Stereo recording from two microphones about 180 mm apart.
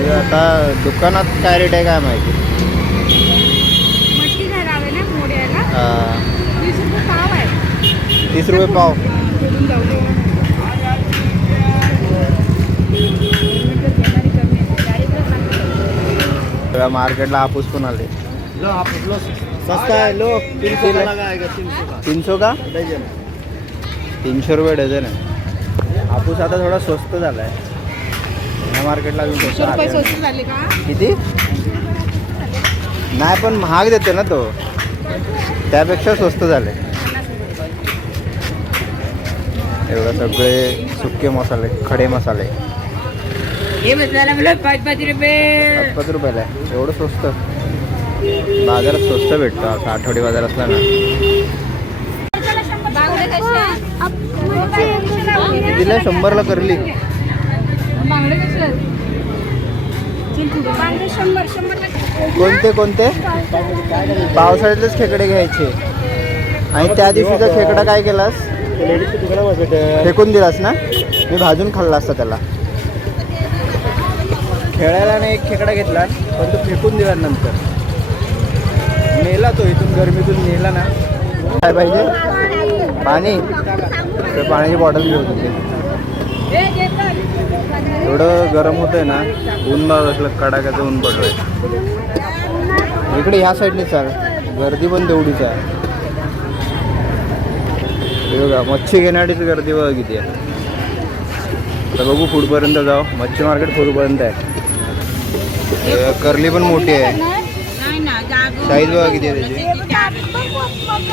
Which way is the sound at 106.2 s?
5° left (ahead or behind).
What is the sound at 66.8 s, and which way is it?
Speech, 10° right (ahead or behind).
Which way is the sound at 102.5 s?
Centre (ahead or behind).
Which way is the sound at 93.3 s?
25° right (ahead or behind).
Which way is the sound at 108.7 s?
Centre (ahead or behind).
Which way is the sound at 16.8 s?
5° right (ahead or behind).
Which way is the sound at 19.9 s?
20° right (ahead or behind).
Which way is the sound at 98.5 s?
20° right (ahead or behind).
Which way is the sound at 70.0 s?
15° right (ahead or behind).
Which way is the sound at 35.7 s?
Centre (ahead or behind).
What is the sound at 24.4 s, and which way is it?
Speech, 5° right (ahead or behind).